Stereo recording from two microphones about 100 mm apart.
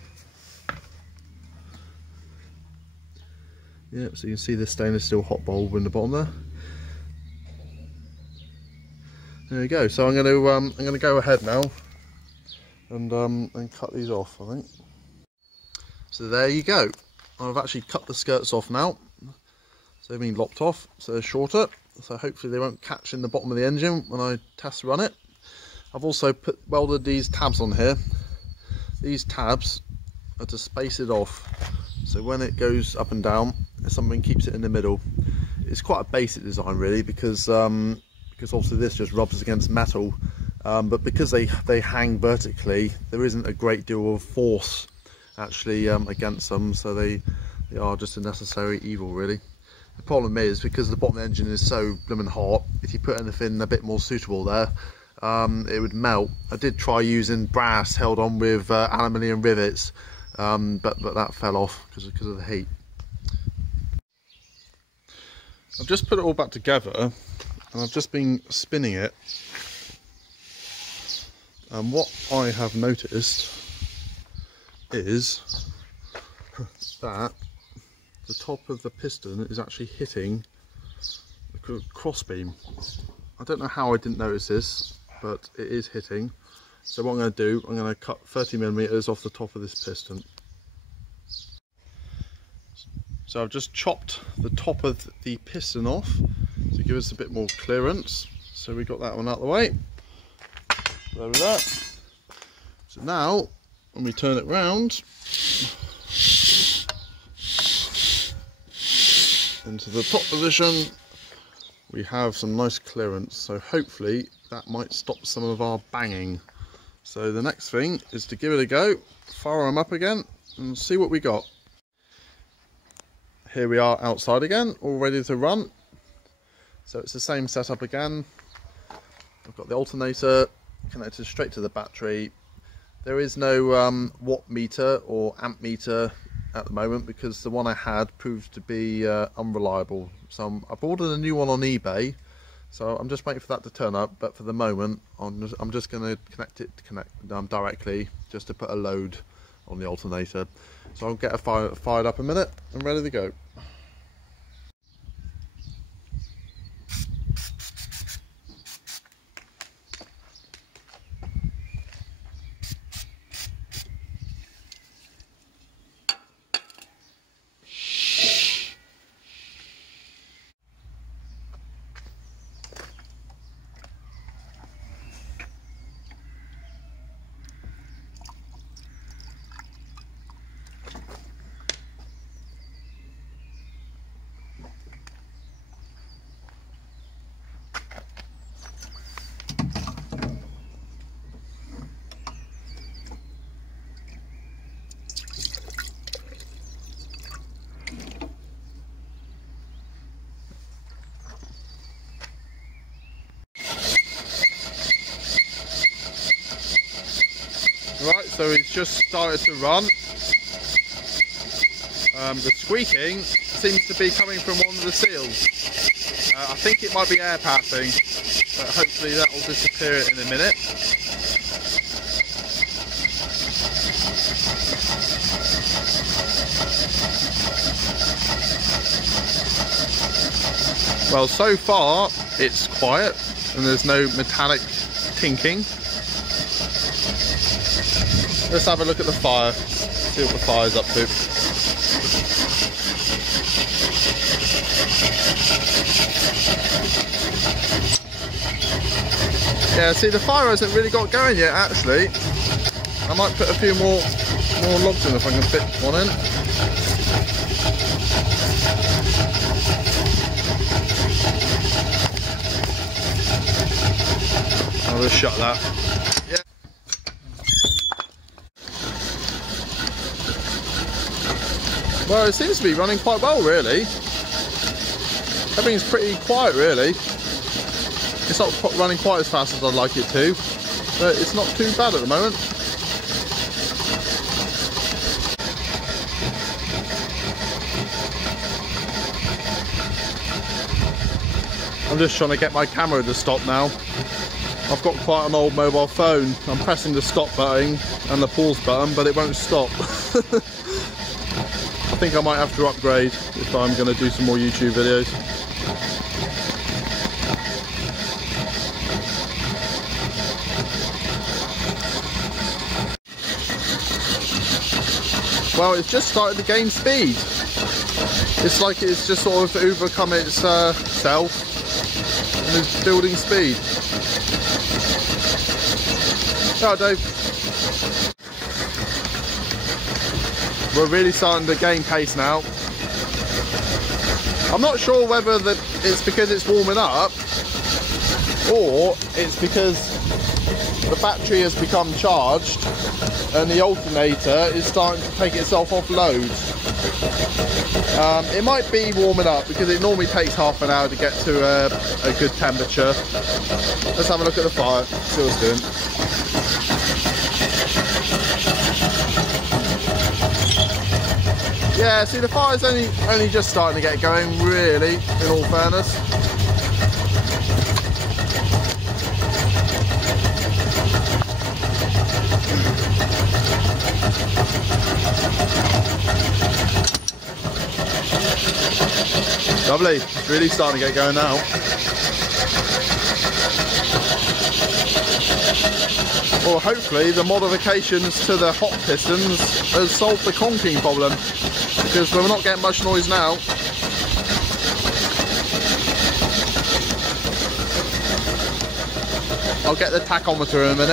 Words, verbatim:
Yep, so you can see the stainless steel hot bulb in the bottom there. There you go. So I'm going to um, I'm going to go ahead now and um, and cut these off, I think. So there you go. I've actually cut the skirts off now. So they've been lopped off, so they're shorter. So hopefully they won't catch in the bottom of the engine when I test run it. I've also put welded these tabs on here. These tabs are to space it off. So when it goes up and down, something keeps it in the middle. It's quite a basic design really, because um, because obviously this just rubs against metal. Um, but because they, they hang vertically, there isn't a great deal of force actually um, against them. So they, they are just a necessary evil really. The problem is, because the bottom of the engine is so blooming hot, if you put anything a bit more suitable there, um, it would melt. I did try using brass held on with uh, aluminium rivets, um, but, but that fell off because of, because of the heat. I've just put it all back together, and I've just been spinning it. And what I have noticed is that the top of the piston is actually hitting the cross beam. I don't know how I didn't notice this, but it is hitting. So what I'm going to do, I'm going to cut thirty millimeters off the top of this piston. So I've just chopped the top of the piston off to give us a bit more clearance. So we got that one out of the way. There we go. So now, when we turn it round into the top position, we have some nice clearance. So hopefully that might stop some of our banging. So the next thing is to give it a go, fire them up again and see what we got. Here we are outside again, all ready to run. So it's the same setup again. I've got the alternator connected straight to the battery. There is no um, watt meter or amp meter at the moment because the one I had proved to be uh, unreliable. So I'm, I've ordered a new one on eBay. So I'm just waiting for that to turn up. But for the moment, I'm just, I'm just going to connect it to connect um, directly just to put a load on the alternator. So I'll get it fire, fired up a minute and ready to go. Right, so it's just started to run. Um, the squeaking seems to be coming from one of the seals. Uh, I think it might be air passing, but hopefully that will disappear in a minute. Well, so far it's quiet and there's no metallic tinking. Let's have a look at the fire, see what the fire's up to. Yeah, see, the fire hasn't really got going yet actually. I might put a few more more logs in if I can fit one in. I'll just shut that. Yeah. Well, it seems to be running quite well, really. Everything's pretty quiet, really. It's not running quite as fast as I'd like it to, but it's not too bad at the moment. I'm just trying to get my camera to stop now. I've got quite an old mobile phone. I'm pressing the stop button and the pause button, but it won't stop. I think I might have to upgrade if I'm going to do some more YouTube videos. Well, it's just started to gain speed. It's like it's just sort of overcome its uh, self and is building speed. Ciao, Dave. We're really starting to gain pace now. I'm not sure whether that it's because it's warming up or it's because the battery has become charged and the alternator is starting to take itself off load. Um, it might be warming up because it normally takes half an hour to get to a, a good temperature. Let's have a look at the fire, see what it's doing. Yeah, see, the fire's only only just starting to get going, really, in all fairness. Lovely, it's really starting to get going now. Well, hopefully the modifications to the hot pistons has solved the conking problem, because we're not getting much noise now. I'll get the tachometer in a minute.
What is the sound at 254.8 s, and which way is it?
Speech, 10° left (ahead or behind).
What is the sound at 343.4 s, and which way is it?
Speech, 15° left (ahead or behind).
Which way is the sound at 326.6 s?
5° left (ahead or behind).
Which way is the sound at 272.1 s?
5° left (ahead or behind).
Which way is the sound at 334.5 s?
10° left (ahead or behind).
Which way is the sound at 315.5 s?
15° left (ahead or behind).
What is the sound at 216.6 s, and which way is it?
Speech, 5° left (ahead or behind).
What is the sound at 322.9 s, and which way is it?
Speech, 5° left (ahead or behind).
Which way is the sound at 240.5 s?
5° left (ahead or behind).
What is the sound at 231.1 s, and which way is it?
Speech, 5° left (ahead or behind).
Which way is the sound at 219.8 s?
10° left (ahead or behind).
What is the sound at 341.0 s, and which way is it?
Speech, 10° left (ahead or behind).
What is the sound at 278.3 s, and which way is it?
Speech, 5° left (ahead or behind).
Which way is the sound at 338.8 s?
15° left (ahead or behind).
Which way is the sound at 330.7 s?
10° left (ahead or behind).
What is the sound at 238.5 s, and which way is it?
Speech, 5° left (ahead or behind).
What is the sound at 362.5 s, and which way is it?
Speech, 15° left (ahead or behind).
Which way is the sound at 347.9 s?
15° left (ahead or behind).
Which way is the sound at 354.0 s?
5° left (ahead or behind).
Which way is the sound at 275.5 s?
5° left (ahead or behind).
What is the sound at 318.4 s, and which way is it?
Speech, 5° left (ahead or behind).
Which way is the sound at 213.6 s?
5° left (ahead or behind).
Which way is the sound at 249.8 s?
10° left (ahead or behind).